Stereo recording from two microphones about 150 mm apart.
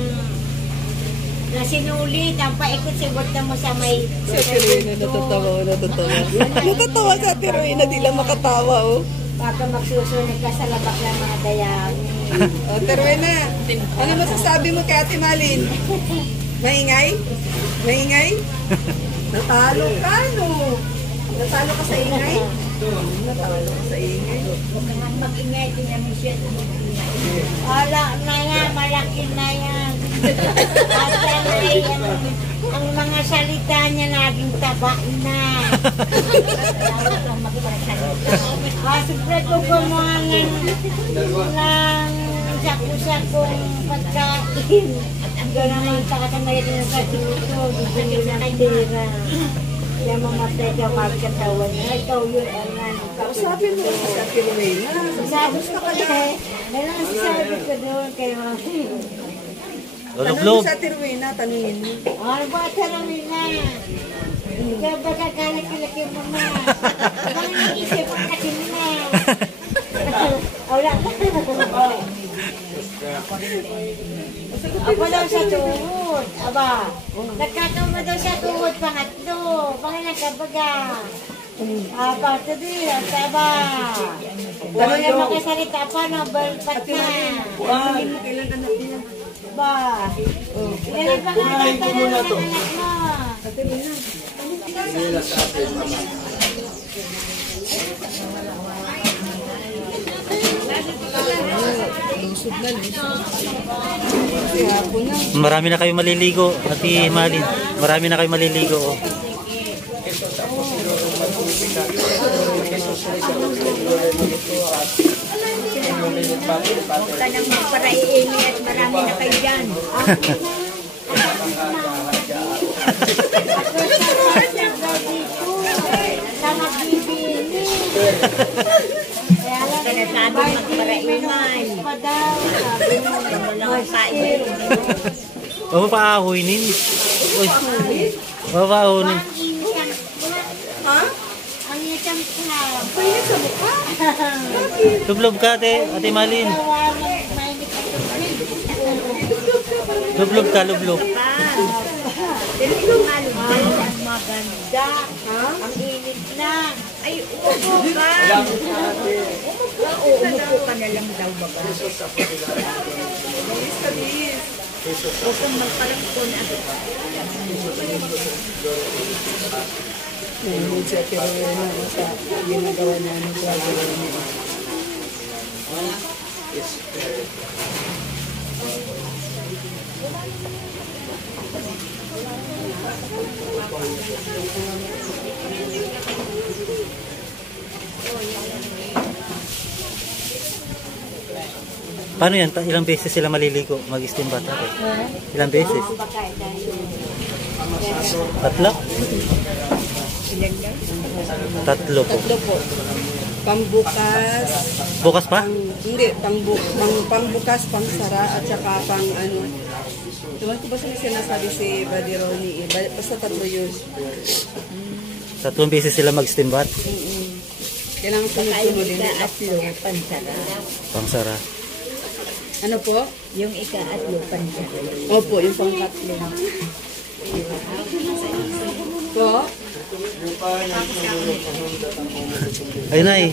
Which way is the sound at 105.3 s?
Centre (ahead or behind).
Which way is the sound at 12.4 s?
5° left (ahead or behind).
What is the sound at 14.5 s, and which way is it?
Music, 80° left.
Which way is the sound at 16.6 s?
90° left.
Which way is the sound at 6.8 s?
50° left (ahead or behind).